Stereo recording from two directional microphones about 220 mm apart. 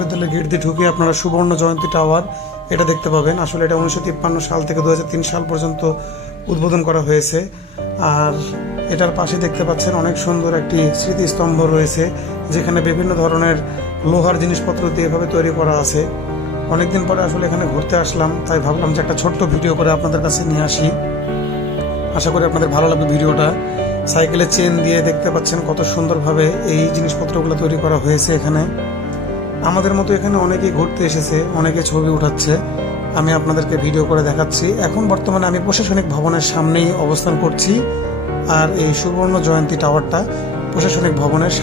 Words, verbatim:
বিশ্ববিদ্যালয়ের গেট দিয়ে ঢুকে আপনারা সুবর্ণ জয়ন্তী টাওয়ার এটা দেখতে পাবেন। আসলে এটা উনিশশো তিপ্পান্ন সাল থেকে দু হাজার তিন সাল পর্যন্ত উদ্বোধন করা হয়েছে। আর এটার পাশে দেখতে পাচ্ছেন অনেক সুন্দর একটি স্মৃতিস্তম্ভ রয়েছে, যেখানে বিভিন্ন ধরনের লোহার জিনিসপত্র দিয়ে এভাবে তৈরি করা আছে। অনেকদিন পরে আসলে এখানে ঘুরতে আসলাম, তাই ভাবলাম যে একটা ছোট্ট ভিডিও করে আপনাদের কাছে নিয়ে আসি। আশা করি আপনাদের ভালো লাগবে ভিডিওটা। সাইকেলের চেন দিয়ে দেখতে পাচ্ছেন কত সুন্দরভাবে এই জিনিসপত্রগুলো তৈরি করা হয়েছে। এখানে আমাদের মতো এখানে অনেকেই ঘুরতে এসেছে, অনেকে ছবি উঠাচ্ছে, আমি আপনাদেরকে ভিডিও করে দেখাচ্ছি। এখন বর্তমানে আমি প্রশাসনিক ভবনের সামনেই অবস্থান করছি, আর এই সুবর্ণ জয়ন্তী টাওয়ারটা প্রশাসনিক ভবনের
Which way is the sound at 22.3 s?
25° left (ahead or behind).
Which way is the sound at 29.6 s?
25° left (ahead or behind).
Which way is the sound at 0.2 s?
30° left (ahead or behind).